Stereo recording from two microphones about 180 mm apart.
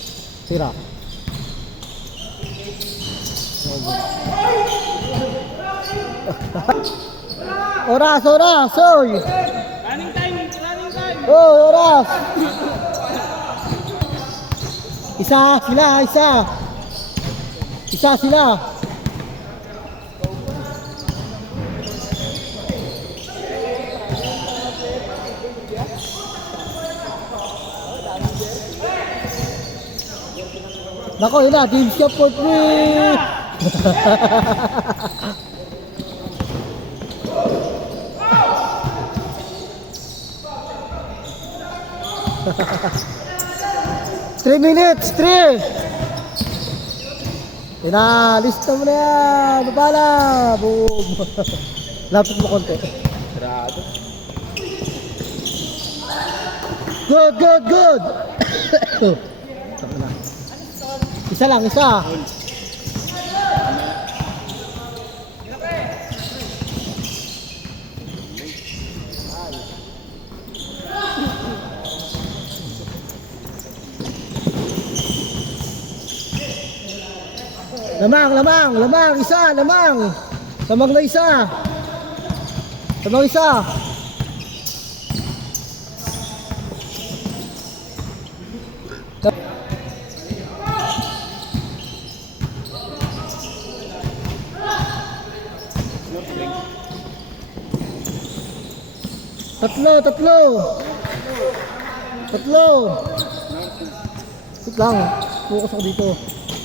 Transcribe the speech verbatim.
Tira. Oras, oras, oy. Running time, running time. Oh, oras. Isa sila, isa. Isa sila. Nako, yun na, team shot for three. Three minutes, three. Yun na, lista mo na yan. Babala, boom. Lapit mo konti. Good, good, good. Isa lang, isa. Lamang, lamang, lamang, isa, lamang. Lamang na isa. Lamang isa. Tatlo, tatlo. Tatlo. Sit lang. Focus ako dito.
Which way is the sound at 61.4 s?
40° right (ahead or behind).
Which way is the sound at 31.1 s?
30° left (ahead or behind).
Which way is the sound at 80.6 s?
35° right (ahead or behind).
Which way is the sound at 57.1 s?
70° right (ahead or behind).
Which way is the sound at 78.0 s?
60° right (ahead or behind).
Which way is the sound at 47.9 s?
20° left (ahead or behind).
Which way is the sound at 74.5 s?
30° right (ahead or behind).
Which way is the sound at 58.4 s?
50° right (ahead or behind).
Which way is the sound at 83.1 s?
20° right (ahead or behind).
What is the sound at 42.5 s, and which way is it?
Basketball bounce, 50° right (ahead or behind).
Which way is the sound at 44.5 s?
15° right (ahead or behind).